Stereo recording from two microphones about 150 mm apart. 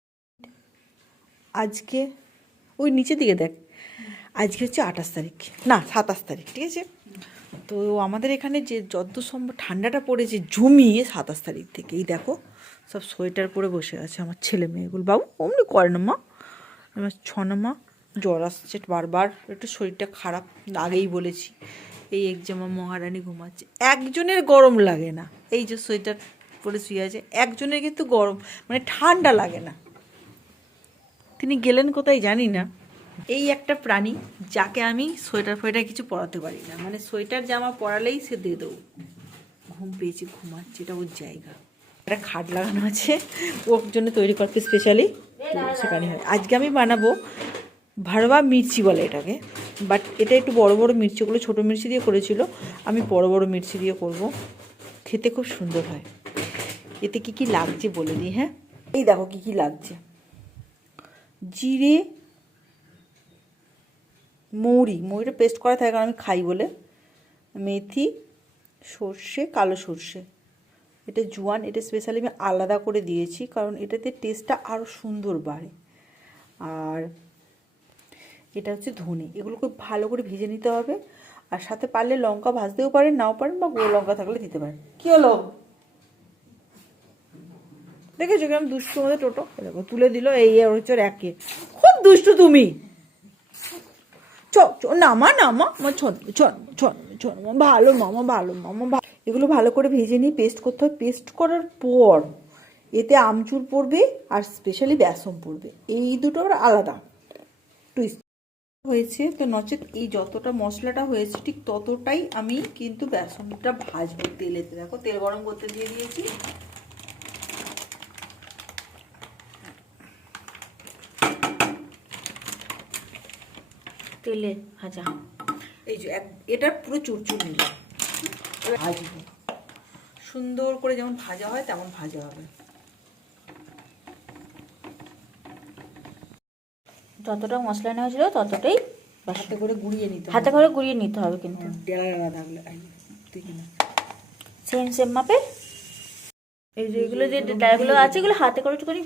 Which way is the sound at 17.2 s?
20° left (ahead or behind).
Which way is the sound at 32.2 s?
10° left (ahead or behind).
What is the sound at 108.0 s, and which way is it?
Speech, 15° right (ahead or behind).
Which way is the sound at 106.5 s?
25° right (ahead or behind).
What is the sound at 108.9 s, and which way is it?
Speech, 55° left (ahead or behind).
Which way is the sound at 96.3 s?
65° right (ahead or behind).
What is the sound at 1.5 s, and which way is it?
A woman's voice, 20° left (ahead or behind).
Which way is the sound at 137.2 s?
5° right (ahead or behind).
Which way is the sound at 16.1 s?
10° left (ahead or behind).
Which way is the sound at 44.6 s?
55° left (ahead or behind).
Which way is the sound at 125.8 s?
90° left.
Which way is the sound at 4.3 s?
15° left (ahead or behind).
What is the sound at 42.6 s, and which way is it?
Speech, 15° left (ahead or behind).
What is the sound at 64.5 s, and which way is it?
Speech, centre (ahead or behind).